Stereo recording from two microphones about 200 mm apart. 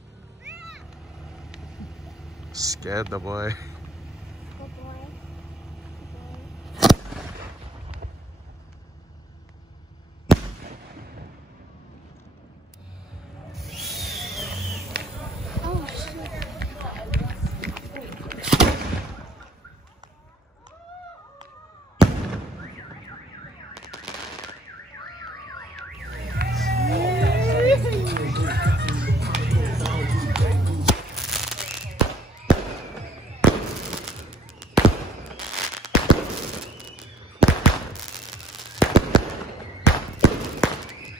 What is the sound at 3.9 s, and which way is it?
Vehicle, centre (ahead or behind).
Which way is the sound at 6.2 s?
Centre (ahead or behind).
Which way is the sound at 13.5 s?
Centre (ahead or behind).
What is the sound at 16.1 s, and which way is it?
Run, 50° right (ahead or behind).